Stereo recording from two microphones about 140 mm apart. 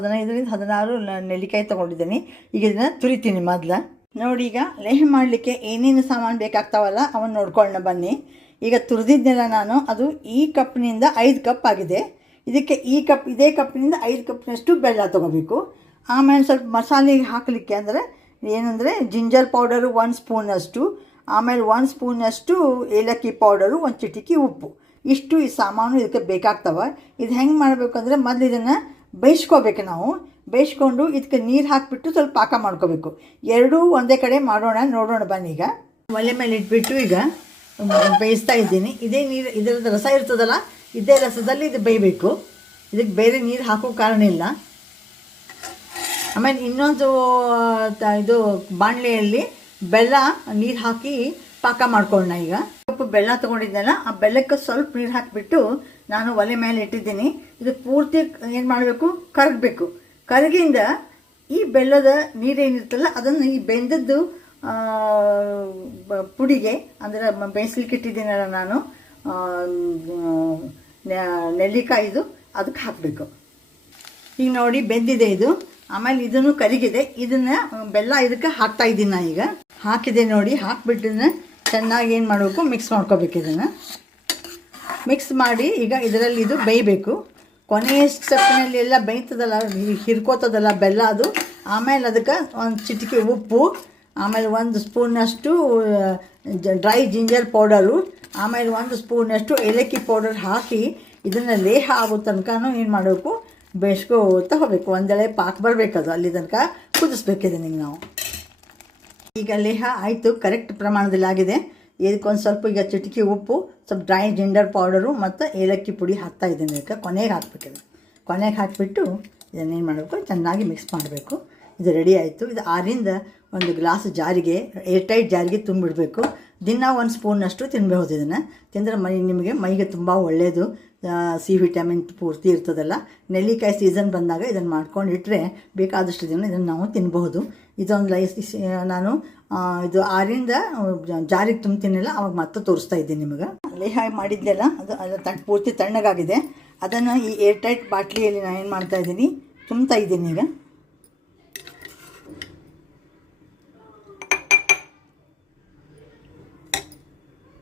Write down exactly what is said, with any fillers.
ಹದಿನೈದರಿಂದ ಹದಿನಾರು ನೆಲ್ಲಿಕಾಯಿ ತೊಗೊಂಡಿದ್ದೀನಿ. ಈಗ ಇದನ್ನು ತುರಿತೀನಿ ಮೊದಲು. ನೋಡಿ, ಈಗ ಲೇಹಿ ಮಾಡಲಿಕ್ಕೆ ಏನೇನು ಸಾಮಾನು ಬೇಕಾಗ್ತಾವಲ್ಲ ಅವನ್ನ ನೋಡ್ಕೊಳ್ಳೋಣ ಬನ್ನಿ. ಈಗ ತುರಿದಿದ್ದೆಲ್ಲ ನಾನು, ಅದು ಈ ಕಪ್ನಿಂದ ಐದು ಕಪ್ ಆಗಿದೆ. ಇದಕ್ಕೆ ಈ ಕಪ್ ಇದೇ ಕಪ್ನಿಂದ ಐದು ಕಪ್ನಷ್ಟು ಬೆಲ್ಲ ತೊಗೋಬೇಕು. ಆಮೇಲೆ ಸ್ವಲ್ಪ ಮಸಾಲೆಗೆ ಹಾಕಲಿಕ್ಕೆ ಅಂದರೆ ಏನಂದರೆ ಜಿಂಜರ್ ಪೌಡರು ಒಂದು ಸ್ಪೂನಷ್ಟು, ಆಮೇಲೆ ಒಂದು ಸ್ಪೂನಷ್ಟು ಏಲಕ್ಕಿ ಪೌಡರು, ಒಂದು ಚಿಟಿಕೆ ಉಪ್ಪು, ಇಷ್ಟು ಈ ಸಾಮಾನು ಇದಕ್ಕೆ ಬೇಕಾಗ್ತವೆ. ಇದು ಹೆಂಗೆ ಮಾಡಬೇಕಂದ್ರೆ ಮೊದಲು ಇದನ್ನು ಬೇಯಿಸ್ಕೋಬೇಕು. ನಾವು ಬೇಯಿಸ್ಕೊಂಡು ಇದಕ್ಕೆ ನೀರು ಹಾಕಿಬಿಟ್ಟು ಸ್ವಲ್ಪ ಪಾಕ ಮಾಡ್ಕೋಬೇಕು. ಎರಡೂ ಒಂದೇ ಕಡೆ ಮಾಡೋಣ, ನೋಡೋಣ ಬನ್ನಿ. ಈಗ ಒಲೆ ಮೇಲೆ ಇಟ್ಬಿಟ್ಟು ಈಗ ಬೇಯಿಸ್ತಾ ಇದ್ದೀನಿ. ಇದೇ ನೀರು, ಇದರದ್ದು ರಸ ಇರ್ತದಲ್ಲ, ಇದೇ ರಸದಲ್ಲಿ ಇದು ಬೇಯಬೇಕು. ಇದಕ್ಕೆ ಬೇರೆ ನೀರು ಹಾಕೋ ಕಾರಣ ಇಲ್ಲ. ಆಮೇಲೆ ಇನ್ನೊಂದು ಇದು ಬಾಣಲೆಯಲ್ಲಿ ಬೆಲ್ಲ ನೀರು ಹಾಕಿ ಪಾಕ ಮಾಡ್ಕೊಳ್ಳೋಣ. ಈಗ ಕಪ್ಪು ಬೆಲ್ಲ ತೊಗೊಂಡಿದ್ದೆನಲ್ಲ, ಆ ಬೆಲ್ಲಕ್ಕೆ ಸ್ವಲ್ಪ ನೀರು ಹಾಕಿಬಿಟ್ಟು ನಾನು ಒಲೆ ಮೇಲೆ ಇಟ್ಟಿದ್ದೀನಿ. ಇದು ಪೂರ್ತಿ ಏನು ಮಾಡಬೇಕು, ಕರಗಬೇಕು. ಕರಗಿಂದ ಈ ಬೆಲ್ಲದ ನೀರೇನಿರ್ತಲ್ಲ ಅದನ್ನು ಈ ಬೆಂದದ್ದು ಪುಡಿಗೆ, ಅಂದರೆ ಬೇಯಿಸ್ಲಿಕ್ಕೆ ಇಟ್ಟಿದ್ದೀನಲ್ಲ ನಾನು ನೆಲ್ಲಿಕಾಯಿದು, ಅದಕ್ಕೆ ಹಾಕಬೇಕು. ಈಗ ನೋಡಿ ಬೆಂದಿದೆ ಇದು. ಆಮೇಲೆ ಇದನ್ನು ಕರಿಗಿದೆ. ಇದನ್ನು ಬೆಲ್ಲ ಇದಕ್ಕೆ ಹಾಕ್ತಾ ಇದ್ದೀನಿ ನಾನು. ಈಗ ಹಾಕಿದೆ ನೋಡಿ. ಹಾಕಿಬಿಟ್ಟು ಚೆನ್ನಾಗಿ ಏನು ಮಾಡಬೇಕು, ಮಿಕ್ಸ್ ಮಾಡ್ಕೋಬೇಕು. ಇದನ್ನು ಮಿಕ್ಸ್ ಮಾಡಿ ಈಗ ಇದರಲ್ಲಿ ಇದು ಬೇಯಬೇಕು. ಕೊನೆಯ ಸ್ಟೆಪ್ನಲ್ಲಿ ಎಲ್ಲ ಬೇಯ್ತದಲ್ಲ, ಹಿರ್ಕೋತದಲ್ಲ ಬೆಲ್ಲ ಅದು. ಆಮೇಲೆ ಅದಕ್ಕೆ ಒಂದು ಚಿಟಿಕೆ ಉಪ್ಪು, ಆಮೇಲೆ ಒಂದು ಸ್ಪೂನಷ್ಟು ಡ್ರೈ ಜಿಂಜರ್ ಪೌಡರು, ಆಮೇಲೆ ಒಂದು ಸ್ಪೂನಷ್ಟು ಏಲಕ್ಕಿ ಪೌಡರ್ ಹಾಕಿ ಇದನ್ನು ಲೇಹ ಆಗೋ ತನಕನೂ ಏನು ಮಾಡಬೇಕು, ಬೇಯಿಸ್ಕೋತಾ ಹೋಗಬೇಕು. ಒಂದೆಳೆ ಪಾಕ ಬರಬೇಕದು, ಅಲ್ಲಿ ತನಕ ಕುದಿಸ್ಬೇಕಿದೆ ನಿಮಗೆ ನಾವು. ಈಗ ಲೇಹ ಆಯಿತು, ಕರೆಕ್ಟ್ ಪ್ರಮಾಣದಲ್ಲಿ ಆಗಿದೆ. ಇದಕ್ಕೊಂದು ಸ್ವಲ್ಪ ಈಗ ಚಿಟಿಕೆ ಉಪ್ಪು, ಸ್ವಲ್ಪ ಡ್ರೈ ಜಿಂಜರ್ ಪೌಡರು ಮತ್ತು ಏಲಕ್ಕಿ ಪುಡಿ ಹಾಕ್ತಾ ಇದ್ದೀನಿ. ಇದಕ್ಕೆ ಕೊನೆಗೆ ಹಾಕಬೇಕಿದೆ. ಕೊನೆಗೆ ಹಾಕಿಬಿಟ್ಟು ಇದನ್ನೇನು ಮಾಡಬೇಕು, ಚೆನ್ನಾಗಿ ಮಿಕ್ಸ್ ಮಾಡಬೇಕು. ಇದು ರೆಡಿ ಆಯಿತು. ಇದು ಆರಿಂದ ಒಂದು ಗ್ಲಾಸ್ ಜಾರಿಗೆ, ಏರ್ಟೈಟ್ ಜಾರಿಗೆ ತುಂಬಿಡಬೇಕು. ದಿನ ಒಂದು ಸ್ಪೂನಷ್ಟು ತಿನ್ನಬಹುದು. ಇದನ್ನು ತಿಂದರೆ ಮೈ ನಿಮಗೆ ಮೈಗೆ ತುಂಬ ಒಳ್ಳೆಯದು. ಸಿ ವಿಟಮಿನ್ ಪೂರ್ತಿ ಇರ್ತದಲ್ಲ. ನೆಲ್ಲಿಕಾಯಿ ಸೀಸನ್ ಬಂದಾಗ ಇದನ್ನು ಮಾಡ್ಕೊಂಡು ಇಟ್ಟರೆ ಬೇಕಾದಷ್ಟು ದಿನ ಇದನ್ನು ನಾವು ತಿನ್ನಬಹುದು. ಇದೊಂದು ಲೈಸ್ ನಾನು ಇದು ಆರಿಂದ ಜಾರಿಗೆ ತುಂಬ್ತೀನಿಲ್ಲ, ಅವಾಗ ಮತ್ತೆ ತೋರಿಸ್ತಾ ಇದ್ದೀನಿ ನಿಮಗೆ. ಲೇಹ ಮಾಡಿದ್ದೆಲ್ಲ ಅದು ಅದು ತಣ್ಣು ಪೂರ್ತಿ ತಣ್ಣಗಾಗಿದೆ. ಅದನ್ನು ಈ ಏರ್ಟೈಟ್ ಬಾಟ್ಲಿಯಲ್ಲಿ ನಾನು ಏನು ಮಾಡ್ತಾಯಿದ್ದೀನಿ, ತುಂಬ್ತಾ ಇದ್ದೀನಿ. ಈಗ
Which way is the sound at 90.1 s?
5° left (ahead or behind).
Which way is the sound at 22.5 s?
Centre (ahead or behind).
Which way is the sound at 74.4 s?
Centre (ahead or behind).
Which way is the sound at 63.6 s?
30° left (ahead or behind).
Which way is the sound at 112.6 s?
5° left (ahead or behind).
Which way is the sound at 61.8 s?
15° left (ahead or behind).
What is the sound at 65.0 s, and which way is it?
Speech, 15° left (ahead or behind).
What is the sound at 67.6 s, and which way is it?
A woman's voice, 15° left (ahead or behind).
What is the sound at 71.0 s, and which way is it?
A woman's voice, 15° left (ahead or behind).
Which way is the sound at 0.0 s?
10° left (ahead or behind).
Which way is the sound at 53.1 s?
15° left (ahead or behind).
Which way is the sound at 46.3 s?
Centre (ahead or behind).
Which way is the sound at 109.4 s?
5° left (ahead or behind).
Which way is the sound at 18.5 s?
10° left (ahead or behind).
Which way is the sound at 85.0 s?
5° left (ahead or behind).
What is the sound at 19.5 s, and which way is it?
Speech, centre (ahead or behind).